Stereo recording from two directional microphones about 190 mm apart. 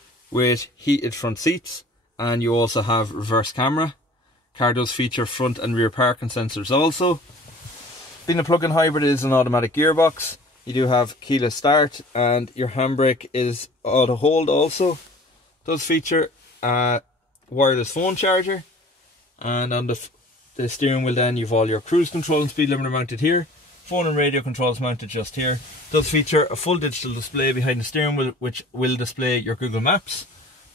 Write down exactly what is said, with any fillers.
with heated front seats, and you also have reverse camera. Car does feature front and rear parking sensors also. Being a plug-in hybrid, is an automatic gearbox. You do have keyless start, and your handbrake is auto hold also. Does feature a wireless phone charger, and on the, the steering wheel then you've all your cruise control and speed limiter mounted here. Phone and radio controls mounted just here. Does feature a full digital display behind the steering wheel, which will display your Google Maps.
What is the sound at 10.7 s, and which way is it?
Speech, 25° left (ahead or behind).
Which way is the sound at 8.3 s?
20° left (ahead or behind).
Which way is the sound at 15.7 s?
40° left (ahead or behind).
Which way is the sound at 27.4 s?
50° left (ahead or behind).